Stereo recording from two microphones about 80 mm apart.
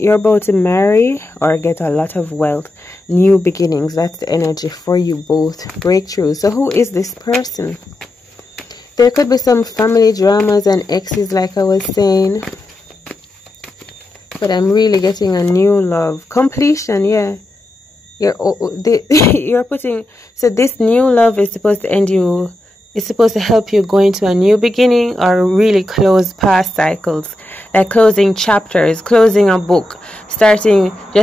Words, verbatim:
you're about to marry or get a lot of wealth, new beginnings. That's the energy for you both. Breakthrough. So who is this person? There could be some family dramas and exes, like I was saying. But I'm really getting a new love. Completion, yeah. You're, you're putting... So this new love is supposed to end you... It's supposed to help you go into a new beginning or really close past cycles. Like closing chapters, closing a book, starting... just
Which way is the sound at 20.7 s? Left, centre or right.
Centre.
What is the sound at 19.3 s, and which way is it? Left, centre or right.
Speech, left.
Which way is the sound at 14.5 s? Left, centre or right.
Left.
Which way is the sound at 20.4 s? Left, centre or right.
Left.